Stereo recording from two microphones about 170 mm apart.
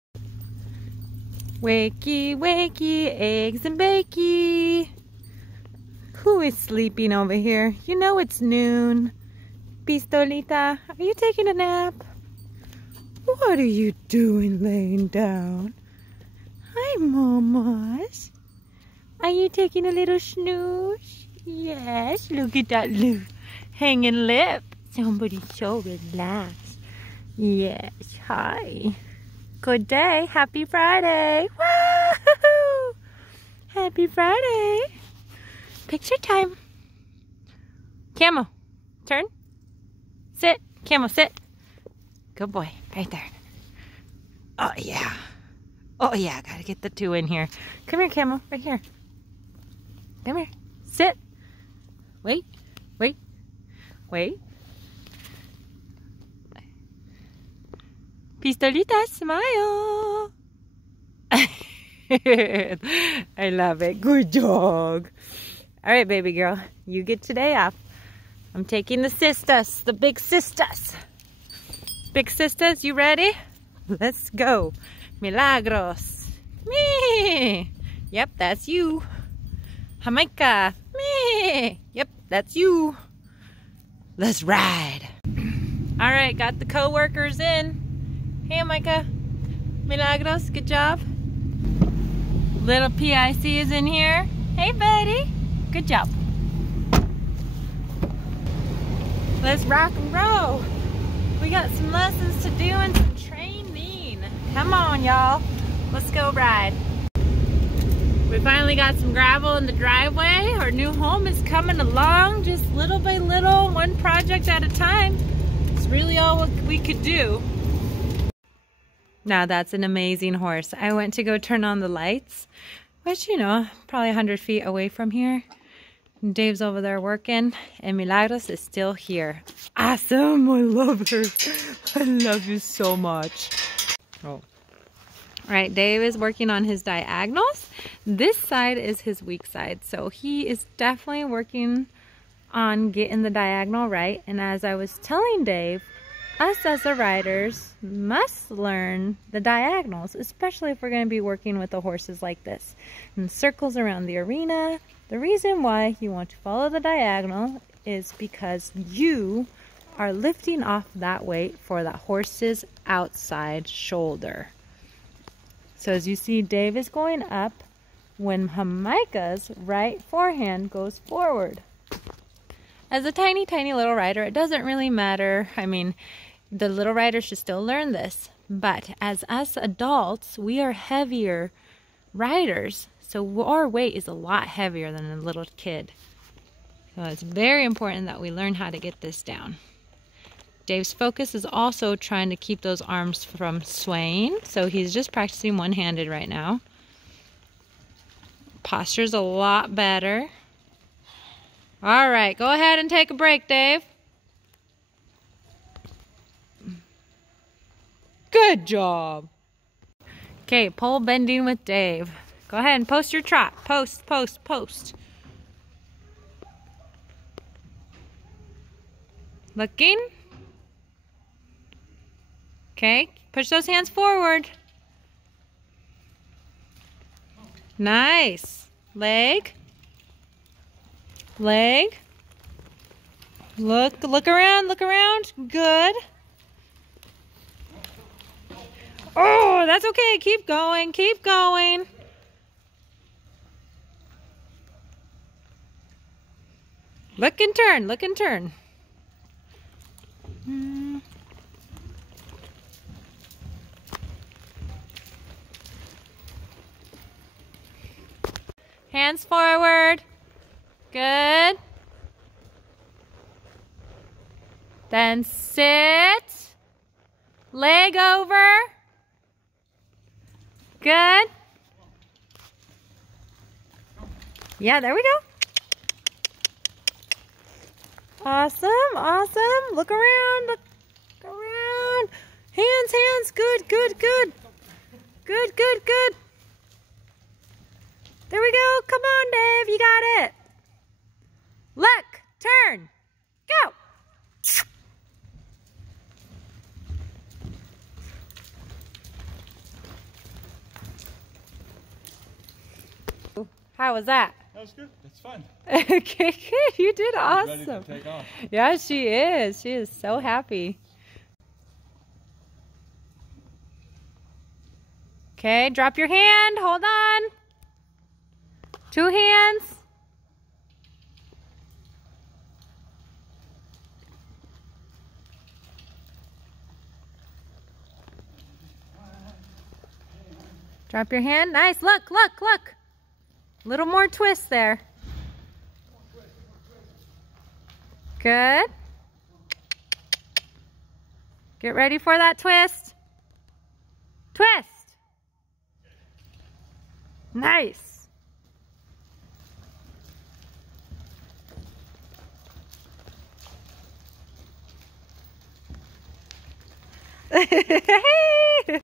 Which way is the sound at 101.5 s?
5° right (ahead or behind).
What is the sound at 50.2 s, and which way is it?
Speech, 15° right (ahead or behind).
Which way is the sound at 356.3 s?
Centre (ahead or behind).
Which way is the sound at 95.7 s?
Centre (ahead or behind).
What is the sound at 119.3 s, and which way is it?
A man's voice, 5° right (ahead or behind).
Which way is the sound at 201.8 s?
Centre (ahead or behind).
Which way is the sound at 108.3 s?
5° right (ahead or behind).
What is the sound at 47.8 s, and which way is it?
Speech, 15° right (ahead or behind).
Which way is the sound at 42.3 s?
5° right (ahead or behind).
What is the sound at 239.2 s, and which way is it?
Speech, 5° left (ahead or behind).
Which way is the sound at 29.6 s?
10° left (ahead or behind).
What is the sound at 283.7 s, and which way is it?
Speech, 15° left (ahead or behind).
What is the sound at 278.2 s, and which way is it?
Speech, 15° left (ahead or behind).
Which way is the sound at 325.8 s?
10° left (ahead or behind).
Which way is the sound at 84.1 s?
Centre (ahead or behind).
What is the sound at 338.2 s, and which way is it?
Speech, 15° left (ahead or behind).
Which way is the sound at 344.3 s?
10° left (ahead or behind).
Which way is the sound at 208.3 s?
Centre (ahead or behind).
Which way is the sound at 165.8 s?
15° left (ahead or behind).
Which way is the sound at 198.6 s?
Centre (ahead or behind).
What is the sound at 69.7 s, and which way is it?
A woman's voice, 35° right (ahead or behind).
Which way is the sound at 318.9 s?
10° left (ahead or behind).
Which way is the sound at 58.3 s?
Centre (ahead or behind).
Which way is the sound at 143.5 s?
10° left (ahead or behind).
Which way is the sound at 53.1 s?
15° right (ahead or behind).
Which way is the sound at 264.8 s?
5° right (ahead or behind).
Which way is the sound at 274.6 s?
10° left (ahead or behind).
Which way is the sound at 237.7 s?
10° right (ahead or behind).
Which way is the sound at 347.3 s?
15° left (ahead or behind).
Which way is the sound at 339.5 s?
20° left (ahead or behind).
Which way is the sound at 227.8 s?
Centre (ahead or behind).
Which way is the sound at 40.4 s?
5° left (ahead or behind).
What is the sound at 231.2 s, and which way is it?
Speech, 10° left (ahead or behind).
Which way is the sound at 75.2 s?
Centre (ahead or behind).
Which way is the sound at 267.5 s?
5° right (ahead or behind).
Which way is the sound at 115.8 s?
25° right (ahead or behind).